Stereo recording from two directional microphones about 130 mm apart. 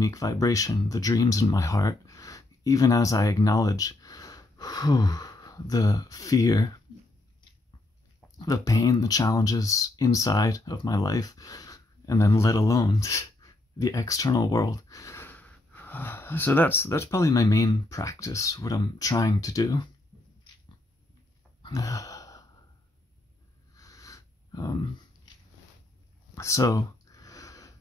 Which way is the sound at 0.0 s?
25° left (ahead or behind).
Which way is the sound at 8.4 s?
25° left (ahead or behind).